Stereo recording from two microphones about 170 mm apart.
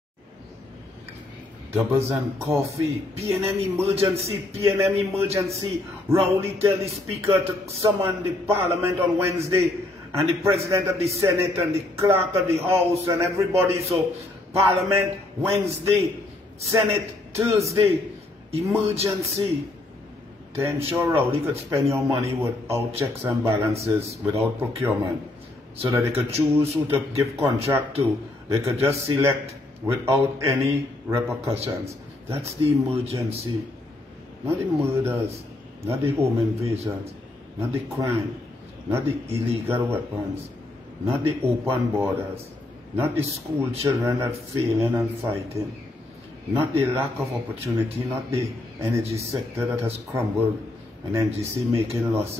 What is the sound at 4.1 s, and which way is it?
A man's voice, 35° right (ahead or behind).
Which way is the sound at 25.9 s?
35° right (ahead or behind).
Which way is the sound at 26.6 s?
15° right (ahead or behind).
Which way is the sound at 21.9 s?
15° right (ahead or behind).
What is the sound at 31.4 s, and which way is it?
Speech, 35° right (ahead or behind).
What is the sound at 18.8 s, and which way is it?
Speech, 35° right (ahead or behind).